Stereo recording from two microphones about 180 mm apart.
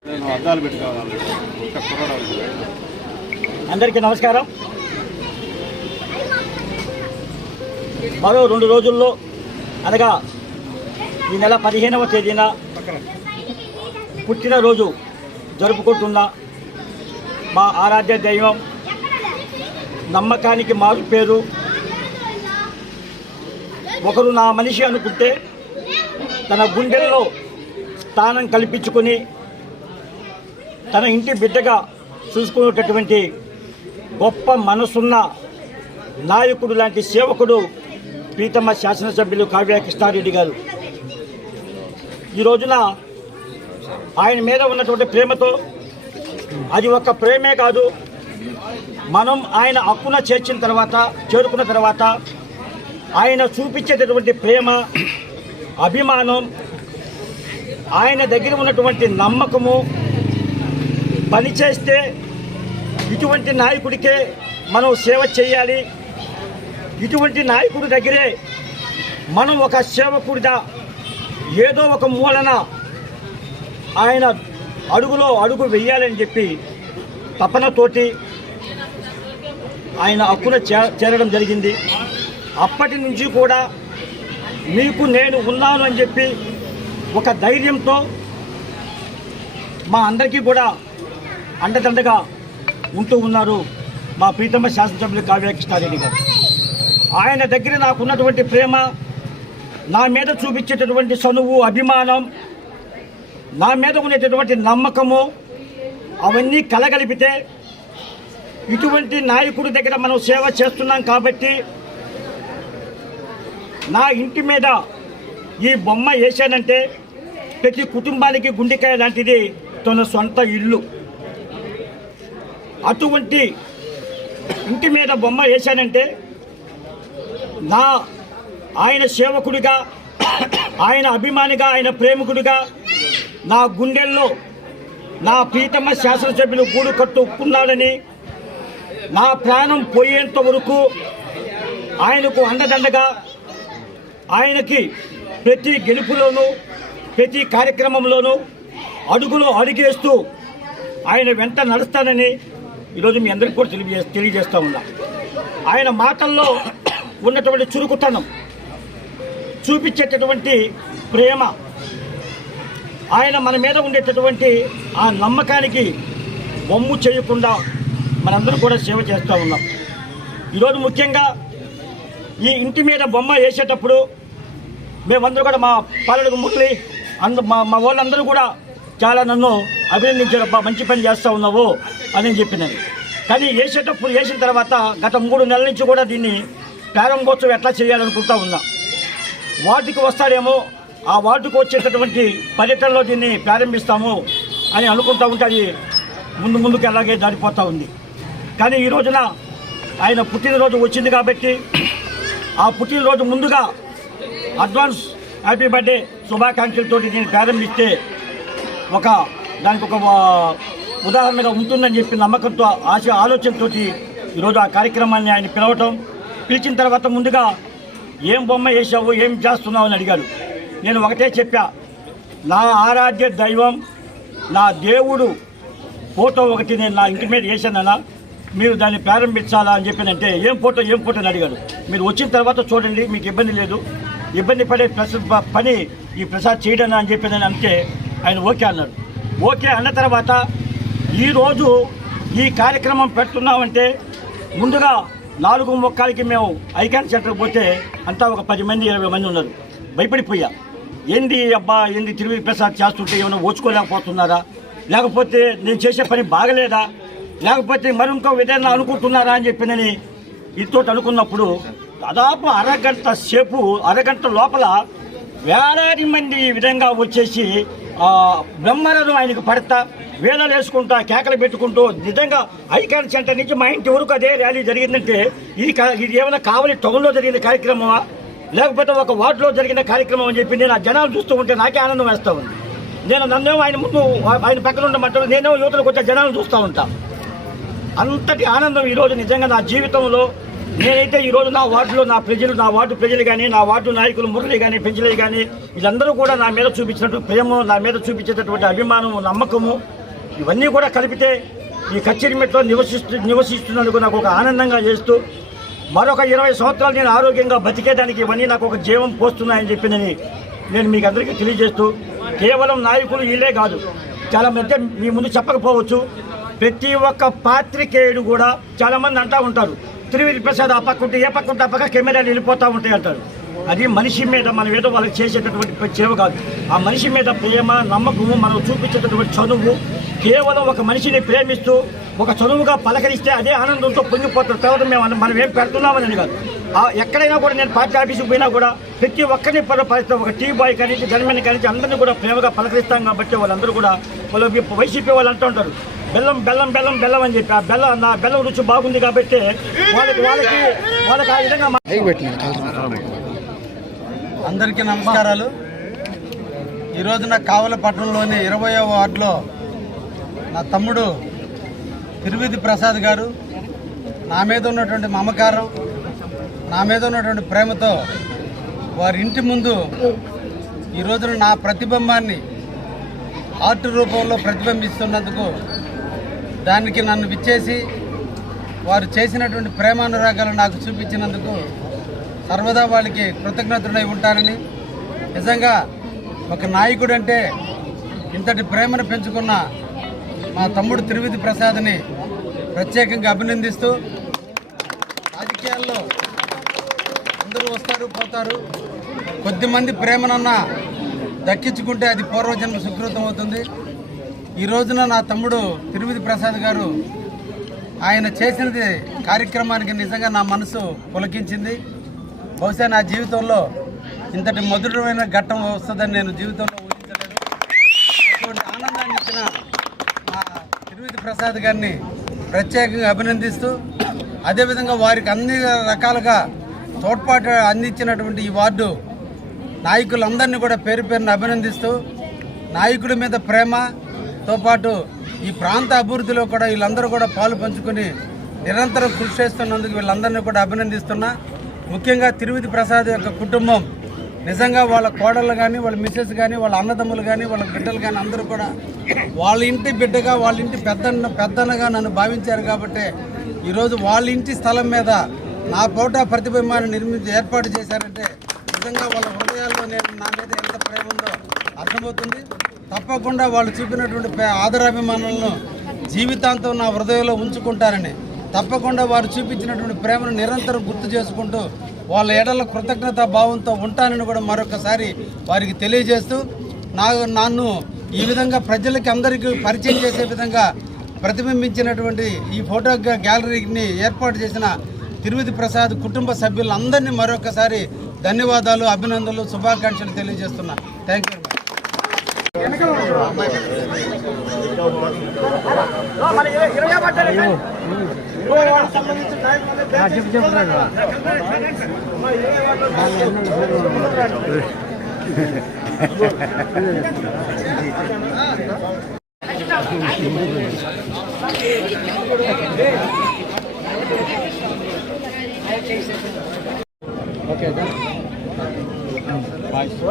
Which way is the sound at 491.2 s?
15° right (ahead or behind).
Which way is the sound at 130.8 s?
35° right (ahead or behind).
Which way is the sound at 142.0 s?
35° right (ahead or behind).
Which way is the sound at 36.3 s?
20° right (ahead or behind).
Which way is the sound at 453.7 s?
Centre (ahead or behind).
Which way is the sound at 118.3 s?
35° right (ahead or behind).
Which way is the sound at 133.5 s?
35° right (ahead or behind).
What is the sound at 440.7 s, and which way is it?
Speech, centre (ahead or behind).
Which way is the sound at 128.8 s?
35° right (ahead or behind).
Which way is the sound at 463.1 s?
5° right (ahead or behind).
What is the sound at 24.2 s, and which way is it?
A man's voice, 25° right (ahead or behind).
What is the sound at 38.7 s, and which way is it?
A man's voice, 25° right (ahead or behind).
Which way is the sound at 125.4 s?
35° right (ahead or behind).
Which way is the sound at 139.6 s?
35° right (ahead or behind).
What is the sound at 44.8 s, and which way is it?
A man's voice, 30° right (ahead or behind).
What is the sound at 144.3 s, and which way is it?
A man's voice, 35° right (ahead or behind).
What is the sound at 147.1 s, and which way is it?
A man's voice, 35° right (ahead or behind).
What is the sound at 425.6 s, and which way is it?
Speech, centre (ahead or behind).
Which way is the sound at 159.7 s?
30° right (ahead or behind).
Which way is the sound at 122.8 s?
35° right (ahead or behind).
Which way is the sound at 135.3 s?
40° right (ahead or behind).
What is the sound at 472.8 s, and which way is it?
Speech, 5° left (ahead or behind).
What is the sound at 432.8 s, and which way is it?
A man's voice, centre (ahead or behind).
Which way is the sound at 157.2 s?
30° right (ahead or behind).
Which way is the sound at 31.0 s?
30° right (ahead or behind).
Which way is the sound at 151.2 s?
35° right (ahead or behind).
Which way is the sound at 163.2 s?
30° right (ahead or behind).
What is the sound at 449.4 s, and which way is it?
A man's voice, centre (ahead or behind).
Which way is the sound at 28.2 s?
30° right (ahead or behind).